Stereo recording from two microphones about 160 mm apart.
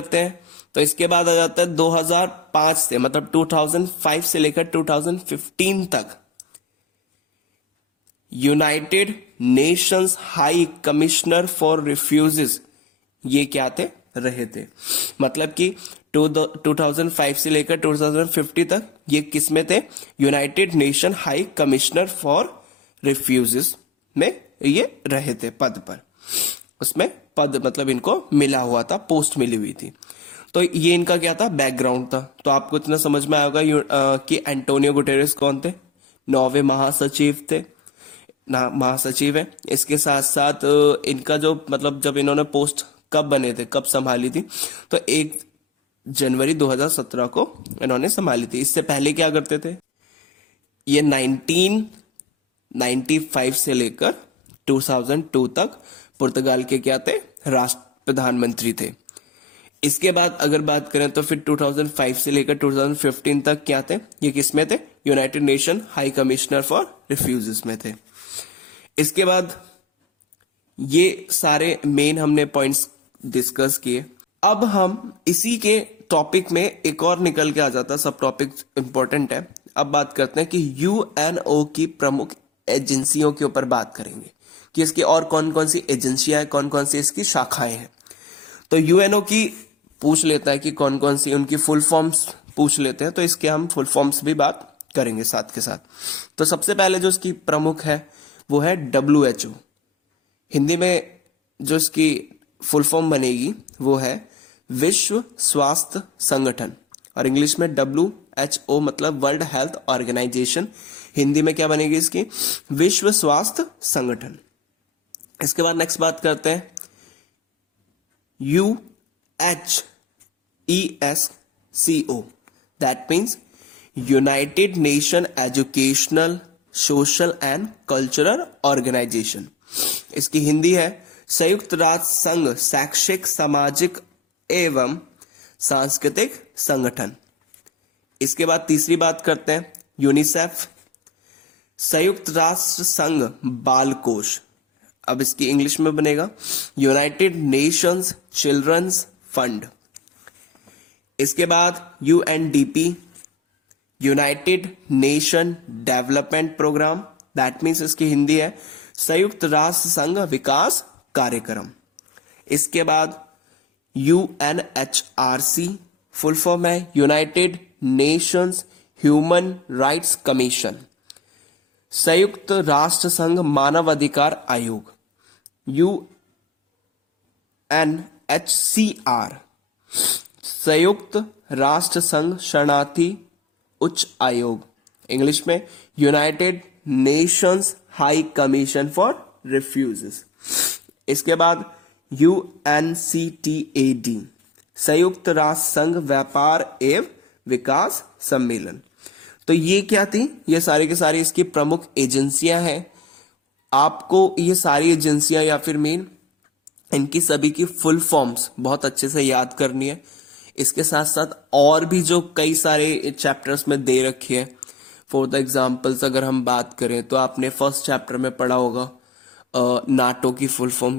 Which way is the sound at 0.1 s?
50° left (ahead or behind).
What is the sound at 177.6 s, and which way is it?
Speech, 40° left (ahead or behind).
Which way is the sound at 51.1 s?
55° left (ahead or behind).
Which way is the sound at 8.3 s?
55° left (ahead or behind).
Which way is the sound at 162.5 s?
65° left (ahead or behind).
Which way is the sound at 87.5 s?
35° left (ahead or behind).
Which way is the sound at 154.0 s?
55° left (ahead or behind).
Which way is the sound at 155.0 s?
45° left (ahead or behind).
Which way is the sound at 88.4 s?
40° left (ahead or behind).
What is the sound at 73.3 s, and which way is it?
A man's voice, 60° left (ahead or behind).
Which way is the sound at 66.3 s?
55° left (ahead or behind).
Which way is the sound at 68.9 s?
60° left (ahead or behind).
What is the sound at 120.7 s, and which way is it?
Speech, 45° left (ahead or behind).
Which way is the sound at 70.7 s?
55° left (ahead or behind).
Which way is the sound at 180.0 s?
25° left (ahead or behind).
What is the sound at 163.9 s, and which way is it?
Speech, 35° left (ahead or behind).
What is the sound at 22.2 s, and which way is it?
A man's voice, 50° left (ahead or behind).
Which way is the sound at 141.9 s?
50° left (ahead or behind).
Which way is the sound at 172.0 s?
30° left (ahead or behind).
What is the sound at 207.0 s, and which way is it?
A man's voice, 30° left (ahead or behind).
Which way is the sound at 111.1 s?
45° left (ahead or behind).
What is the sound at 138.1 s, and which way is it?
Speech, 45° left (ahead or behind).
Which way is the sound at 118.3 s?
45° left (ahead or behind).